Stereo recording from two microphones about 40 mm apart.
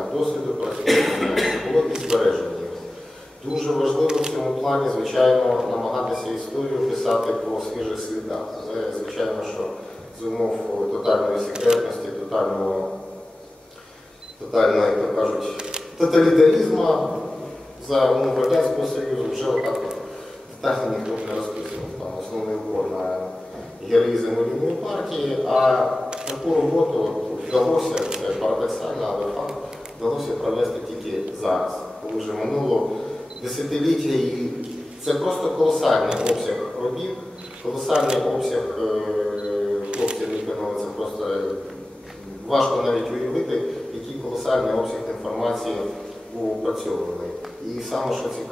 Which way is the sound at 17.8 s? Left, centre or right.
Centre.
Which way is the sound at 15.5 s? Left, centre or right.
Centre.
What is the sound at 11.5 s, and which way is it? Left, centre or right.
Speech, right.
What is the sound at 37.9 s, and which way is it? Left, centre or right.
Speech, centre.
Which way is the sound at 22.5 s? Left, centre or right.
Centre.